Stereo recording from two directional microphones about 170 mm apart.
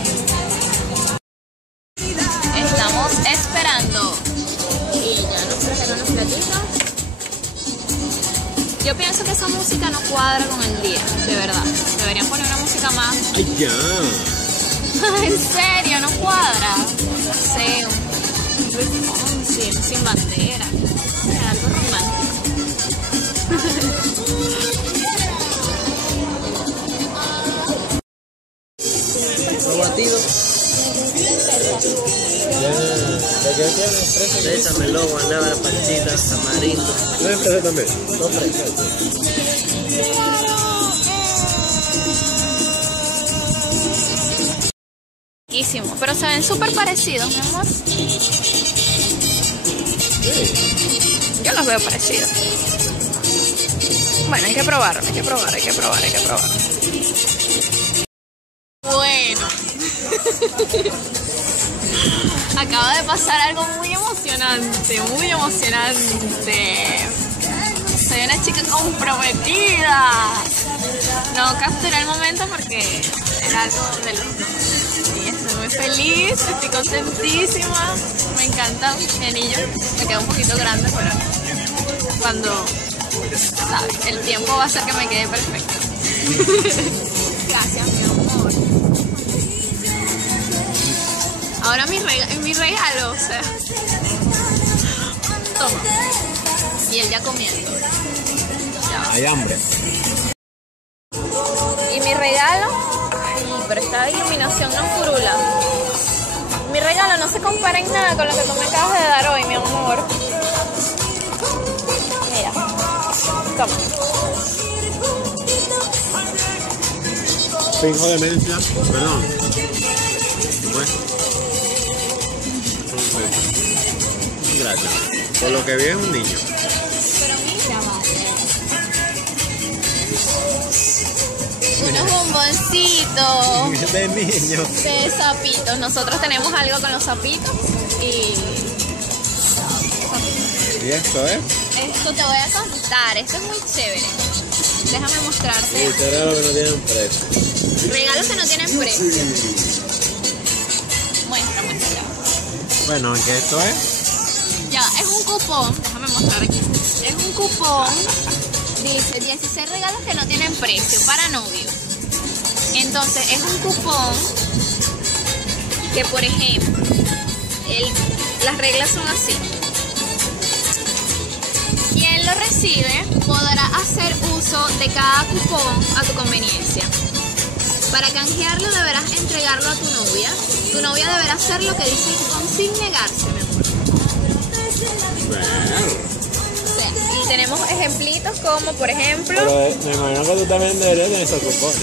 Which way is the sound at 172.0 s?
5° left (ahead or behind).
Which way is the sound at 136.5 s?
10° right (ahead or behind).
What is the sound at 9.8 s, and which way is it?
Speech, centre (ahead or behind).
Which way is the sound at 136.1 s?
Centre (ahead or behind).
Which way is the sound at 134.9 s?
30° right (ahead or behind).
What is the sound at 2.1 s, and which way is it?
Music, 5° left (ahead or behind).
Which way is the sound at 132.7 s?
5° left (ahead or behind).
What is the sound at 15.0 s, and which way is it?
Speech, 5° right (ahead or behind).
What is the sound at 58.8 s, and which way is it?
Music, centre (ahead or behind).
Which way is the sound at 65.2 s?
5° right (ahead or behind).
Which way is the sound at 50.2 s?
50° left (ahead or behind).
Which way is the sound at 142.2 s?
20° right (ahead or behind).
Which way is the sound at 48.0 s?
40° left (ahead or behind).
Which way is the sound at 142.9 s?
5° right (ahead or behind).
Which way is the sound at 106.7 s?
10° right (ahead or behind).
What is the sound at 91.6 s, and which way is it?
Speech, centre (ahead or behind).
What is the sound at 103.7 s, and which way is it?
Speech, 10° right (ahead or behind).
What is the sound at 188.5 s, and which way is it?
A woman's voice, 10° right (ahead or behind).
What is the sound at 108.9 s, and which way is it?
Speech, 5° right (ahead or behind).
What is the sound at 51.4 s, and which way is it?
Music, centre (ahead or behind).